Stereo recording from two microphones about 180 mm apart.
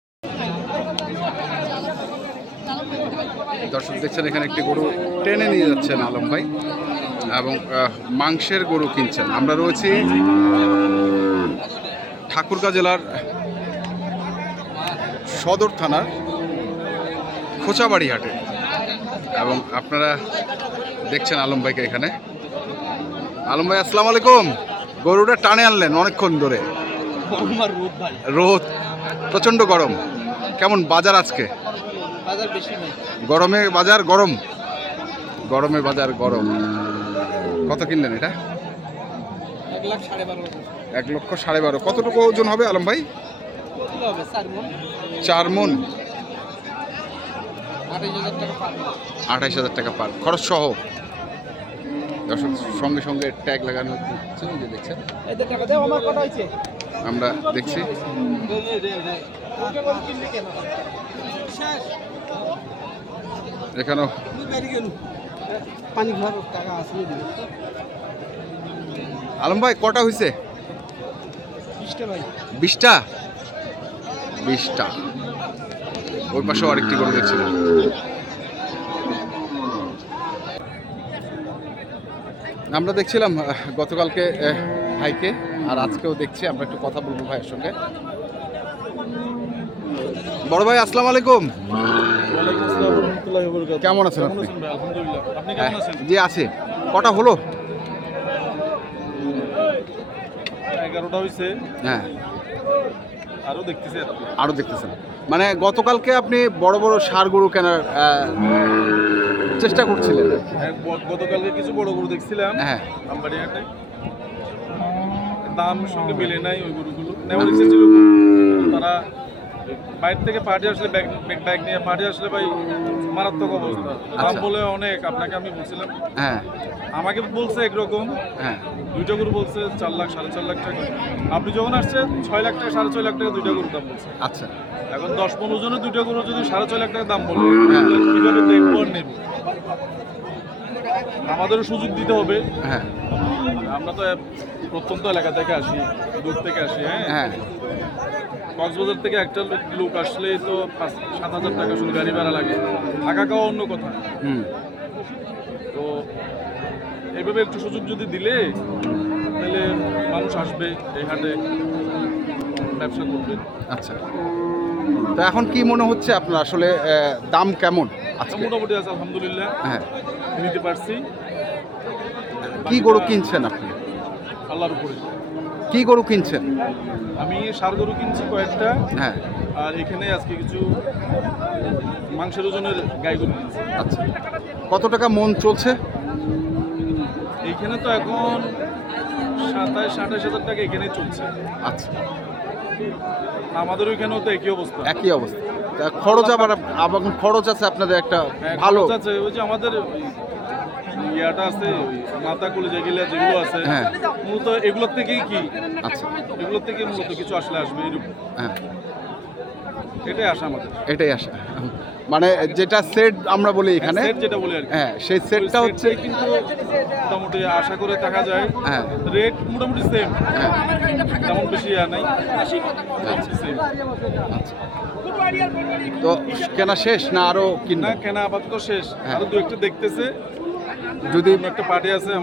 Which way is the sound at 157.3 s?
5° right (ahead or behind).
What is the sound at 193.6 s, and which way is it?
A man's voice, centre (ahead or behind).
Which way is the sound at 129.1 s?
Centre (ahead or behind).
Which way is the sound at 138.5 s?
5° right (ahead or behind).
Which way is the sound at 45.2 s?
5° right (ahead or behind).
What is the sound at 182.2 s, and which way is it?
A man's voice, 5° right (ahead or behind).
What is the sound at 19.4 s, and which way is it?
A man's voice, centre (ahead or behind).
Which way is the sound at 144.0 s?
5° right (ahead or behind).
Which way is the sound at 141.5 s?
5° left (ahead or behind).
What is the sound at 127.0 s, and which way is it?
Speech, 5° right (ahead or behind).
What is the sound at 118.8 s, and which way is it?
Speech, 5° right (ahead or behind).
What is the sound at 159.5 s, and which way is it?
A man's voice, 10° right (ahead or behind).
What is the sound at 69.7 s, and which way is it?
Speech, centre (ahead or behind).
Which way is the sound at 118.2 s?
55° left (ahead or behind).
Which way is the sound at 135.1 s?
5° right (ahead or behind).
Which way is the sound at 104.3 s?
5° right (ahead or behind).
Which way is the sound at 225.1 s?
45° left (ahead or behind).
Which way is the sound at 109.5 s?
5° right (ahead or behind).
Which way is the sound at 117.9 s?
40° left (ahead or behind).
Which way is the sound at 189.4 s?
Centre (ahead or behind).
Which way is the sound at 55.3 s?
30° right (ahead or behind).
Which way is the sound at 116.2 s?
5° right (ahead or behind).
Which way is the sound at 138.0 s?
20° left (ahead or behind).